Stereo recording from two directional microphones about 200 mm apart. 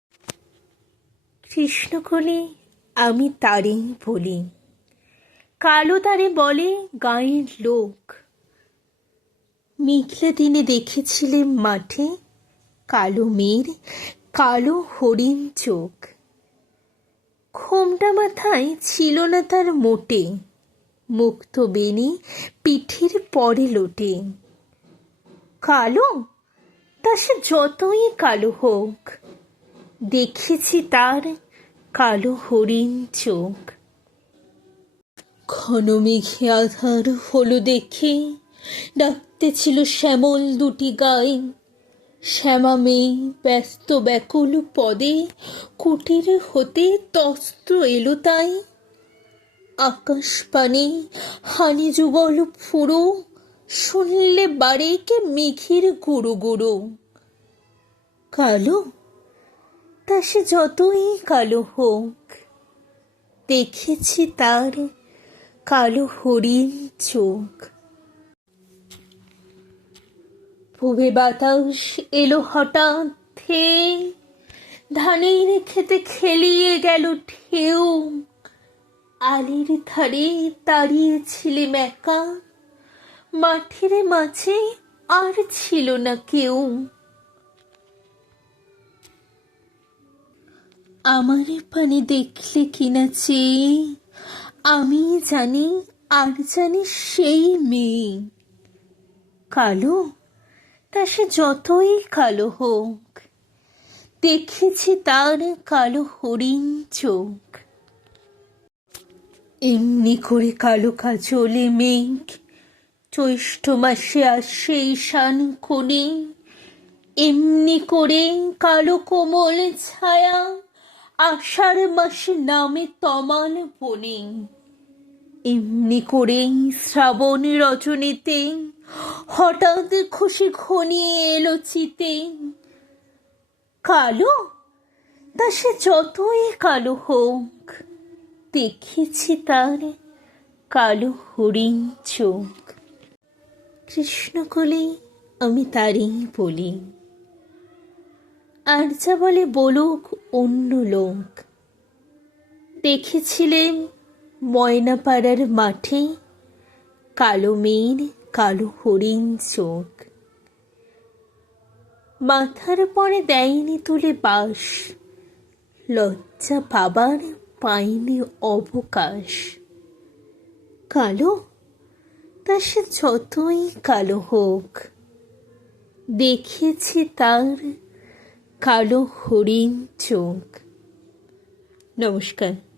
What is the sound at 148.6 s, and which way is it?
A woman's voice, 15° left (ahead or behind).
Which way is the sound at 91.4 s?
25° left (ahead or behind).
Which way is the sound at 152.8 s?
20° left (ahead or behind).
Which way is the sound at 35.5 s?
20° left (ahead or behind).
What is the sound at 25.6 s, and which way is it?
Speech, 15° left (ahead or behind).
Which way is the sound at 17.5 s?
10° left (ahead or behind).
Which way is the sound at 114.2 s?
15° left (ahead or behind).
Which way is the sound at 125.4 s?
10° left (ahead or behind).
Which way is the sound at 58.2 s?
25° left (ahead or behind).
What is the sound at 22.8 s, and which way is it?
Speech, 15° left (ahead or behind).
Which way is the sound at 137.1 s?
10° left (ahead or behind).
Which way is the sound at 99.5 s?
10° left (ahead or behind).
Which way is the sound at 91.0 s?
25° left (ahead or behind).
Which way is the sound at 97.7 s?
35° left (ahead or behind).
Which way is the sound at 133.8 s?
20° left (ahead or behind).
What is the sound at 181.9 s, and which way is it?
Speech, 25° left (ahead or behind).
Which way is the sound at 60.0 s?
15° left (ahead or behind).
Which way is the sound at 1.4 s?
10° left (ahead or behind).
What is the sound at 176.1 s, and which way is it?
A woman's voice, 20° left (ahead or behind).